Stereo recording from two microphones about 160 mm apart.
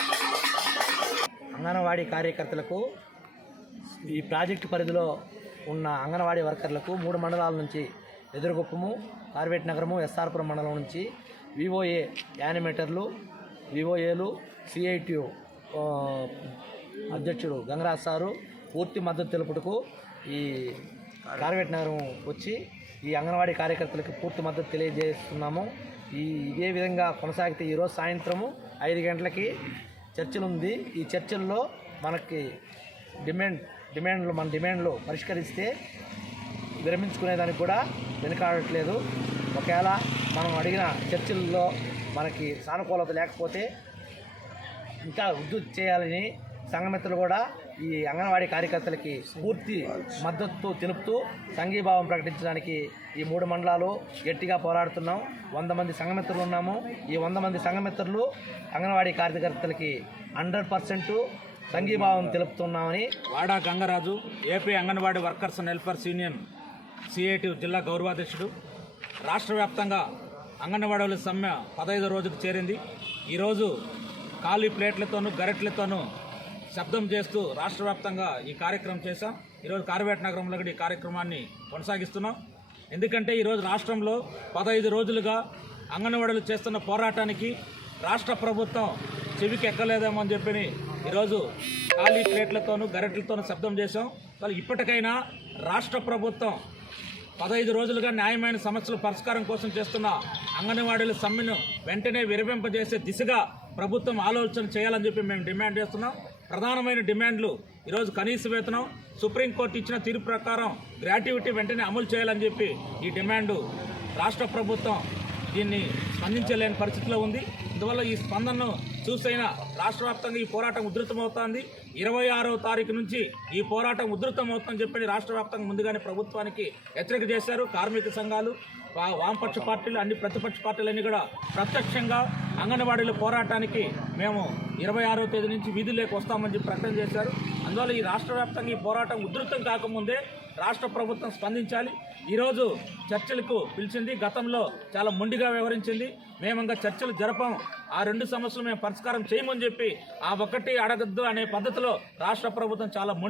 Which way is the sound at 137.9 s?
5° left (ahead or behind).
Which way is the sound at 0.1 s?
Centre (ahead or behind).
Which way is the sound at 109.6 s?
5° left (ahead or behind).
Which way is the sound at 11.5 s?
Centre (ahead or behind).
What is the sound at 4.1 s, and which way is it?
Speech, centre (ahead or behind).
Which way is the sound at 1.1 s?
5° left (ahead or behind).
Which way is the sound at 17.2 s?
5° left (ahead or behind).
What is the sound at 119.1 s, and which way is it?
A man's voice, centre (ahead or behind).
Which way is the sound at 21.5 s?
15° right (ahead or behind).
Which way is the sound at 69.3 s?
5° left (ahead or behind).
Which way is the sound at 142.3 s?
5° left (ahead or behind).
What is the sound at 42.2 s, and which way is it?
Speech, centre (ahead or behind).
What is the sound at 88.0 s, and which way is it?
A man's voice, 5° left (ahead or behind).